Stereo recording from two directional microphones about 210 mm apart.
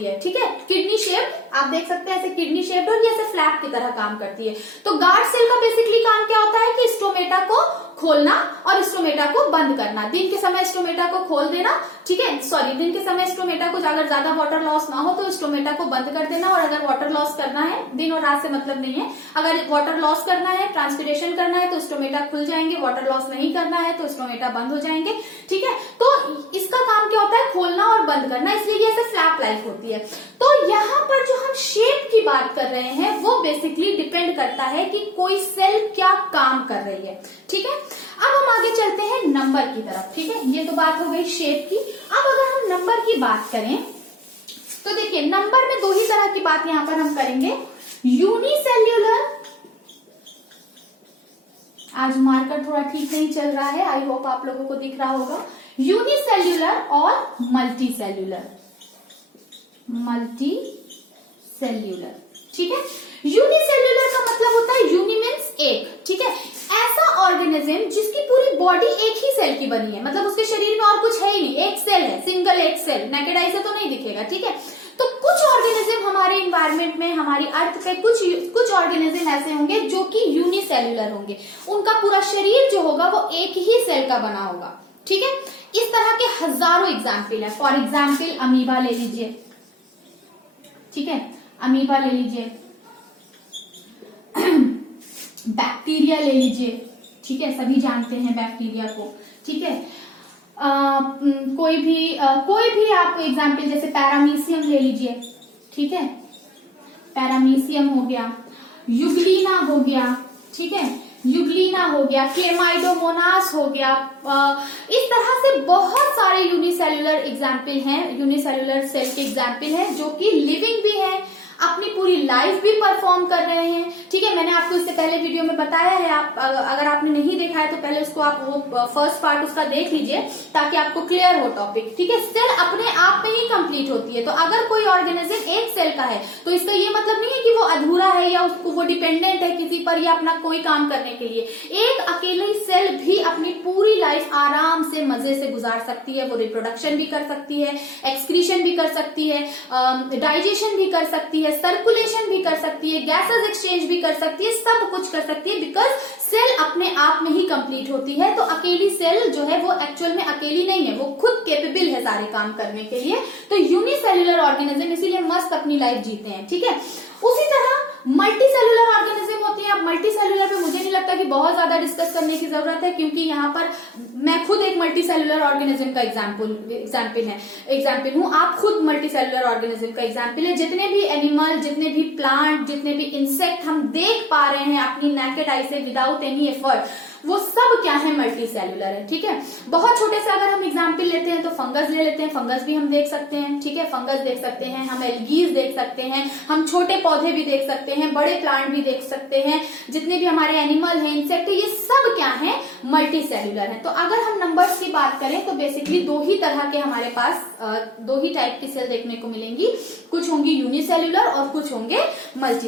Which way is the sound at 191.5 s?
15° left (ahead or behind).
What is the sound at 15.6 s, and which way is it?
A woman's voice, 15° left (ahead or behind).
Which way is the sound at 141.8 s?
10° left (ahead or behind).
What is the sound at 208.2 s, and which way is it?
A woman's voice, 15° left (ahead or behind).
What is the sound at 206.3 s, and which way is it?
A woman's voice, 15° left (ahead or behind).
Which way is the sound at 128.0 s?
15° left (ahead or behind).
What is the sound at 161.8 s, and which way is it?
A woman's voice, 15° left (ahead or behind).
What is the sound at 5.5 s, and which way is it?
A woman's voice, 10° left (ahead or behind).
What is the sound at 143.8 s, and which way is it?
A woman's voice, 15° left (ahead or behind).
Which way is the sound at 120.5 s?
15° left (ahead or behind).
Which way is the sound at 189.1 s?
15° left (ahead or behind).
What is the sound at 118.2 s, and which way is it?
A woman's voice, 15° left (ahead or behind).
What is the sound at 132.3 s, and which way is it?
A woman's voice, 15° left (ahead or behind).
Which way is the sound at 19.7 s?
15° left (ahead or behind).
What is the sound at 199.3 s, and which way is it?
A woman's voice, 15° left (ahead or behind).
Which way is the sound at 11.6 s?
15° left (ahead or behind).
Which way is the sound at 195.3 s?
15° left (ahead or behind).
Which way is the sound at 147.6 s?
15° left (ahead or behind).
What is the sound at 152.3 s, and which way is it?
A woman's voice, 15° left (ahead or behind).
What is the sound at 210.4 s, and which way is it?
A woman's voice, 15° left (ahead or behind).